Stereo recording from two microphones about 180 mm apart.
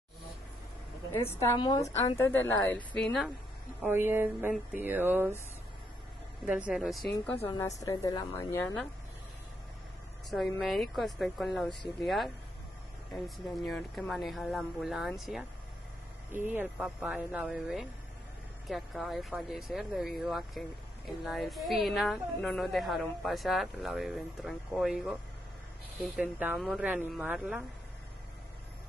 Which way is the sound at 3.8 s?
10° right (ahead or behind).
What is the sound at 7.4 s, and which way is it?
A woman's voice, 20° left (ahead or behind).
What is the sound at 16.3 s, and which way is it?
A woman's voice, 10° right (ahead or behind).